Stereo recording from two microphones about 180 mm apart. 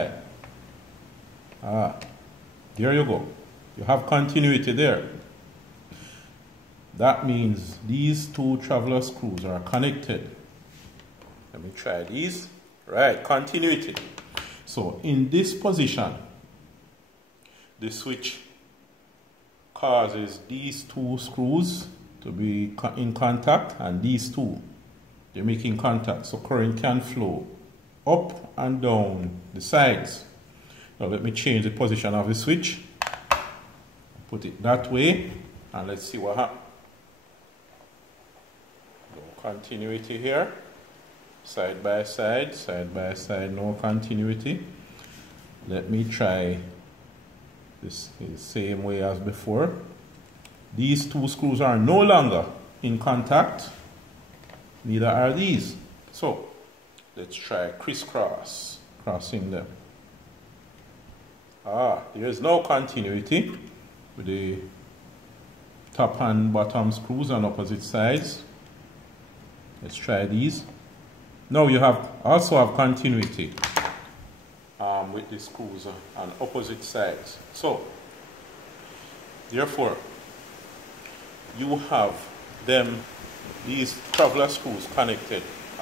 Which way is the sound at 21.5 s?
20° right (ahead or behind).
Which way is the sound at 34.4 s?
30° right (ahead or behind).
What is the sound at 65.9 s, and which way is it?
Speech, 30° right (ahead or behind).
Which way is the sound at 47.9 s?
20° right (ahead or behind).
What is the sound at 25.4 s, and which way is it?
Speech, 30° right (ahead or behind).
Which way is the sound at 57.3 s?
25° right (ahead or behind).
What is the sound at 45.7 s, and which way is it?
A man's voice, 25° right (ahead or behind).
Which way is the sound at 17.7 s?
30° right (ahead or behind).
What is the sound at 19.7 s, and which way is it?
Speech, 30° right (ahead or behind).